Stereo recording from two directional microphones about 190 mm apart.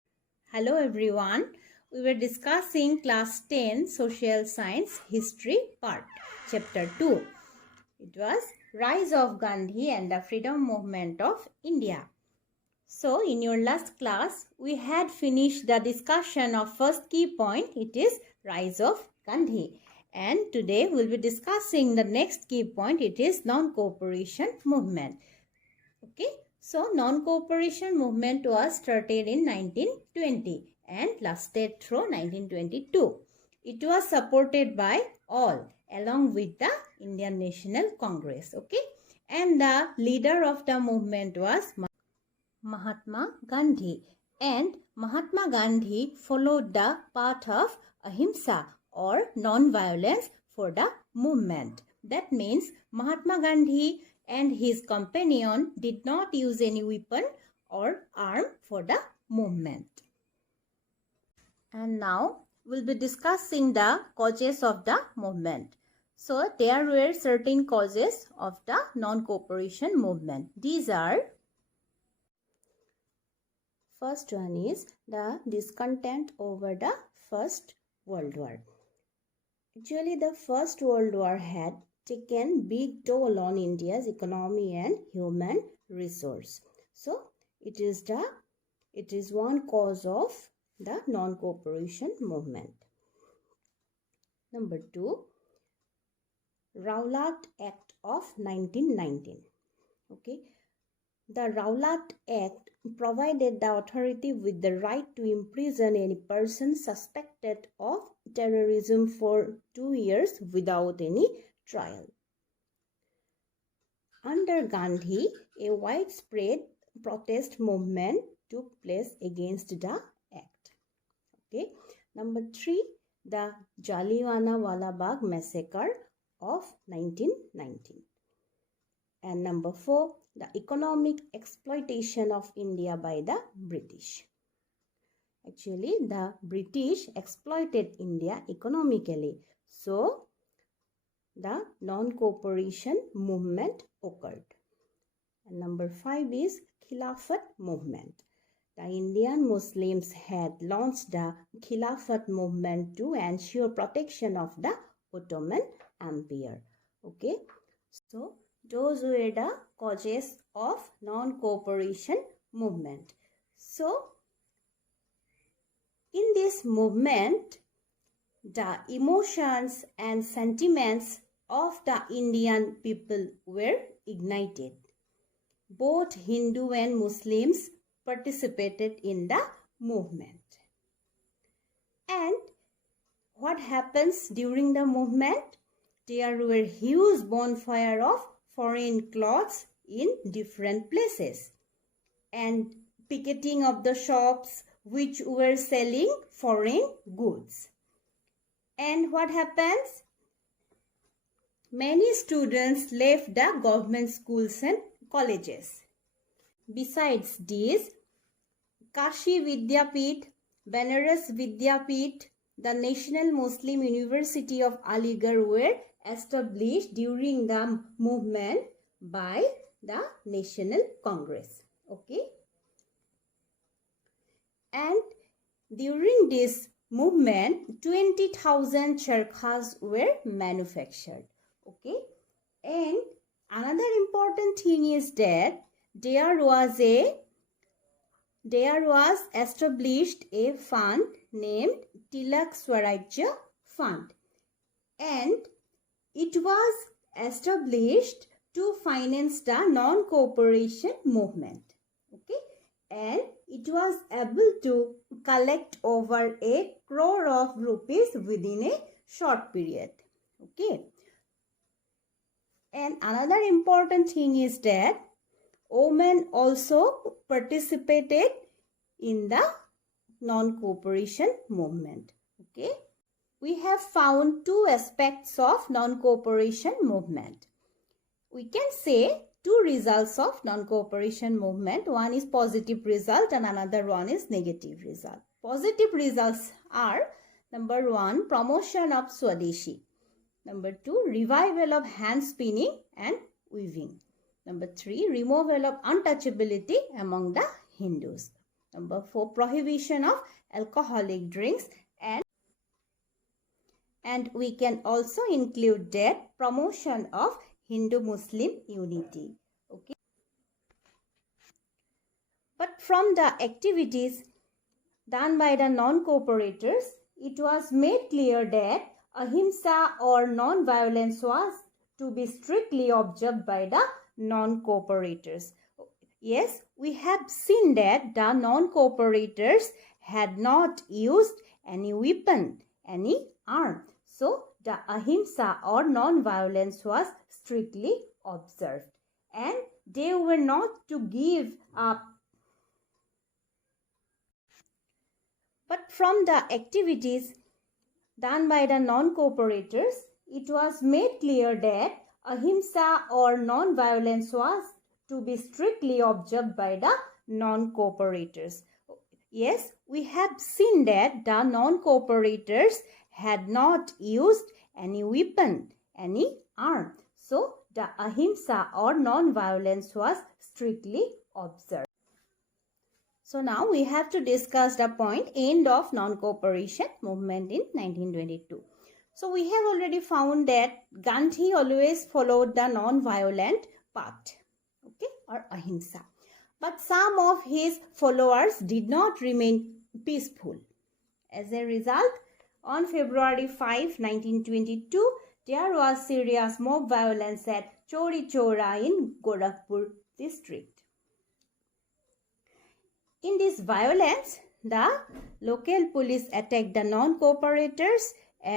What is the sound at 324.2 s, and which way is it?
A woman's voice, 45° left (ahead or behind).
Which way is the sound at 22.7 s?
35° left (ahead or behind).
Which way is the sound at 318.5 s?
45° left (ahead or behind).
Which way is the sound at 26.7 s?
50° left (ahead or behind).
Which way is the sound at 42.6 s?
25° left (ahead or behind).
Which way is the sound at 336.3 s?
15° left (ahead or behind).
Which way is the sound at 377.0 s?
25° left (ahead or behind).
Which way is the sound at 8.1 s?
45° left (ahead or behind).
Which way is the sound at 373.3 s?
30° left (ahead or behind).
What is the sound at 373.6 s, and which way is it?
A woman's voice, 40° left (ahead or behind).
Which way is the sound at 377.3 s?
40° left (ahead or behind).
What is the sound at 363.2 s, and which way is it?
A woman's voice, 45° left (ahead or behind).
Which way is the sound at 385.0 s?
40° left (ahead or behind).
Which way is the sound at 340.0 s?
35° left (ahead or behind).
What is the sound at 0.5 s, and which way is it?
Speech, 50° left (ahead or behind).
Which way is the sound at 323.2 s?
20° left (ahead or behind).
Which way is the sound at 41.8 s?
45° left (ahead or behind).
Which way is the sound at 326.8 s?
45° left (ahead or behind).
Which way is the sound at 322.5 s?
45° left (ahead or behind).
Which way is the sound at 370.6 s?
40° left (ahead or behind).